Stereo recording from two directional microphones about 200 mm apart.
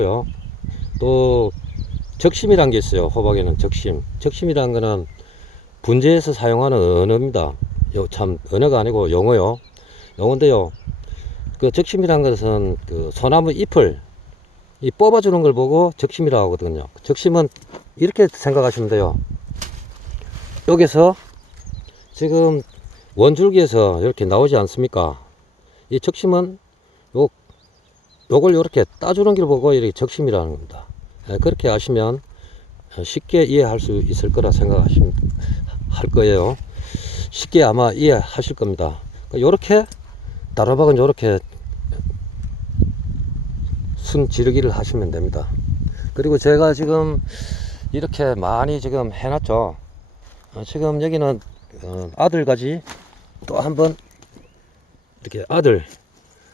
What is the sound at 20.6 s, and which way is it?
Speech, 5° right (ahead or behind).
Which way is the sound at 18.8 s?
15° left (ahead or behind).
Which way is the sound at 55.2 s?
40° left (ahead or behind).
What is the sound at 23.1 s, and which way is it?
Speech, 30° left (ahead or behind).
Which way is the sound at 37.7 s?
25° left (ahead or behind).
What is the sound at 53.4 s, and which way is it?
Speech, 15° left (ahead or behind).